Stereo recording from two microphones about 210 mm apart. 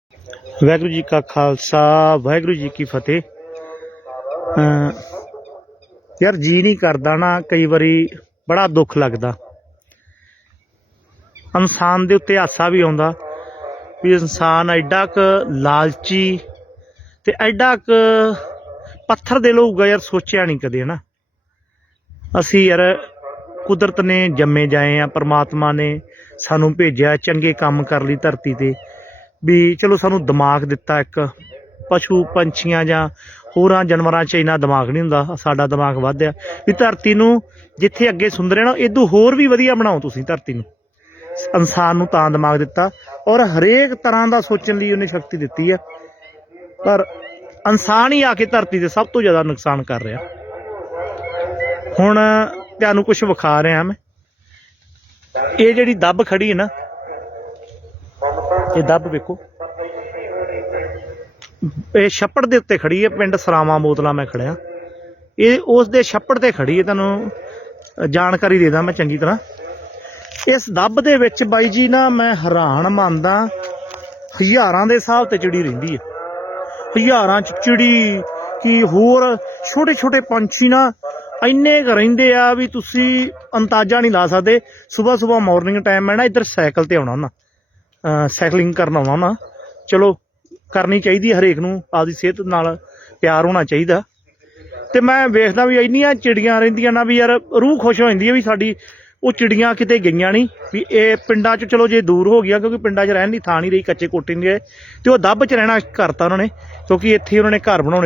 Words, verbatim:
ਵਾਹਿਗੁਰੂ ਜੀ ਕਾ ਖਾਲਸਾ ਵਾਹਿਗੁਰੂ ਜੀ ਕੀ ਫਤਿਹ। ਯਾਰ ਜੀ ਨਹੀਂ ਕਰਦਾ ਨਾ, ਕਈ ਵਾਰੀ ਬੜਾ ਦੁੱਖ ਲੱਗਦਾ। ਇਨਸਾਨ ਦੇ ਉੱਤੇ ਹਾਸਾ ਵੀ ਆਉਂਦਾ ਵੀ ਇਨਸਾਨ ਐਡਾ ਕੁ ਲਾਲਚੀ ਤੇ ਐਡਾ ਕੁ ਪੱਥਰ ਦਿਲ ਹੋਊਗਾ ਯਾਰ, ਸੋਚਿਆ ਨਹੀਂ ਕਦੇ ਨਾ। ਅਸੀਂ ਯਾਰ ਕੁਦਰਤ ਨੇ ਜੰਮੇ ਜਾਏ ਆ, ਪਰਮਾਤਮਾ ਨੇ ਸਾਨੂੰ ਭੇਜਿਆ ਚੰਗੇ ਕੰਮ ਕਰਨ ਲਈ ਧਰਤੀ ਤੇ, ਵੀ ਚਲੋ ਸਾਨੂੰ ਦਿਮਾਗ ਦਿੱਤਾ ਇੱਕ। ਪਸ਼ੂ ਪੰਛੀਆਂ ਜਾਂ ਹੋਰਾਂ ਜਾਨਵਰਾਂ 'ਚ ਇੰਨਾ ਦਿਮਾਗ ਨਹੀਂ ਹੁੰਦਾ, ਸਾਡਾ ਦਿਮਾਗ ਵੱਧ ਆ ਵੀ ਧਰਤੀ ਨੂੰ ਜਿੱਥੇ ਅੱਗੇ ਸੁੰਦਰ ਹੈ ਨਾ ਇਦੋਂ ਹੋਰ ਵੀ ਵਧੀਆ ਬਣਾਓ ਤੁਸੀਂ ਧਰਤੀ ਨੂੰ। ਇਨਸਾਨ ਨੂੰ ਤਾਂ ਦਿਮਾਗ ਦਿੱਤਾ ਔਰ ਹਰੇਕ ਤਰ੍ਹਾਂ ਦਾ ਸੋਚਣ ਲਈ ਉਹਨੇ ਸ਼ਕਤੀ ਦਿੱਤੀ ਆ, ਪਰ ਇਨਸਾਨ ਹੀ ਆ ਕੇ ਧਰਤੀ ਤੇ ਸਭ ਤੋਂ ਜ਼ਿਆਦਾ ਨੁਕਸਾਨ ਕਰ ਰਿਹਾ। ਹੁਣ ਤੁਹਾਨੂੰ ਕੁਛ ਵਿਖਾ ਰਿਹਾ ਮੈਂ। ਇਹ ਜਿਹੜੀ ਦੱਬ ਖੜੀ ਹੈ ਨਾ, ਇਹ ਦੱਬ ਵੇਖੋ, ਇਹ ਛੱਪੜ ਦੇ ਉੱਤੇ ਖੜੀ ਹੈ। ਪਿੰਡ ਸਰਾਵਾਂ ਬੋਤਲਾਂ ਮੈਂ ਖੜਿਆ, ਇਹ ਉਸ ਦੇ ਛੱਪੜ ਤੇ ਖੜੀ ਹੈ। ਤੁਹਾਨੂੰ ਜਾਣਕਾਰੀ ਦੇ ਦਾਂ ਮੈਂ ਚੰਗੀ ਤਰ੍ਹਾਂ। ਇਸ ਦੱਬ ਦੇ ਵਿੱਚ ਬਾਈ ਜੀ ਨਾ ਮੈਂ ਹੈਰਾਨ ਮੰਨਦਾ, ਹਜ਼ਾਰਾਂ ਦੇ ਹਿਸਾਬ ਤੇ ਚਿੜੀ ਰਹਿੰਦੀ ਹੈ। ਹਜ਼ਾਰਾਂ 'ਚ ਚਿੜੀ ਕੀ ਹੋਰ ਛੋਟੇ ਛੋਟੇ ਪੰਛੀ ਨਾ ਇੰਨੇ ਕੁ ਰਹਿੰਦੇ ਆ ਵੀ ਤੁਸੀਂ ਅੰਦਾਜ਼ਾ ਨਹੀਂ ਲਾ ਸਕਦੇ। ਸੁਬਾਹ ਸੁਬਾਹ ਮੋਰਨਿੰਗ ਟਾਈਮ ਮੈਂ ਨਾ ਇੱਧਰ ਸਾਈਕਲ ਤੇ ਆਉਣਾ ਹੁੰਦਾ, ਸਾਈਕਲਿੰਗ ਕਰਨ ਆਉਣਾ ਹੁੰਦਾ। ਚਲੋ ਕਰਨੀ ਚਾਹੀਦੀ, ਹਰੇਕ ਨੂੰ ਆਪਦੀ ਸਿਹਤ ਨਾਲ ਪਿਆਰ ਹੋਣਾ ਚਾਹੀਦਾ। ਤੇ ਮੈਂ ਵੇਖਦਾ ਵੀ ਇੰਨੀਆਂ ਚਿੜੀਆਂ ਰਹਿੰਦੀਆਂ ਨਾ ਵੀ ਯਾਰ ਰੂਹ ਖੁਸ਼ ਹੋ ਜਾਂਦੀ ਹੈ ਵੀ ਸਾਡੀ ਉਹ ਚਿੜੀਆਂ ਕਿਤੇ ਗਈਆਂ ਨਹੀਂ। ਵੀ ਇਹ ਪਿੰਡਾਂ 'ਚ ਚਲੋ ਜੇ ਦੂਰ ਹੋ ਗਿਆ, ਕਿਉਂਕਿ ਪਿੰਡਾਂ 'ਚ ਰਹਿਣ ਦੀ ਥਾਂ ਨਹੀਂ ਰਹੀ, ਕੱਚੇ ਕੋਠੇ ਨਹੀਂ ਰਹੇ, ਤੇ ਉਹ ਦੱਬ 'ਚ ਰਹਿਣਾ ਕਰਤਾ ਉਹਨਾਂ ਨੇ, ਕਿਉਂਕਿ ਇੱਥੇ ਉਹਨਾਂ ਨੇ ਘਰ ਬਣਾਉਣੇ।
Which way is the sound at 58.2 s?
25° right (ahead or behind).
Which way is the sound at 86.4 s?
5° left (ahead or behind).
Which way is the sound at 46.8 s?
10° left (ahead or behind).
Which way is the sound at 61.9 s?
Centre (ahead or behind).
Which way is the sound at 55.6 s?
Centre (ahead or behind).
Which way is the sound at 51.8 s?
5° left (ahead or behind).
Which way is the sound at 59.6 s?
35° right (ahead or behind).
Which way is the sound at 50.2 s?
10° right (ahead or behind).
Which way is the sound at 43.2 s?
15° left (ahead or behind).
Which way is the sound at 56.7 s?
45° right (ahead or behind).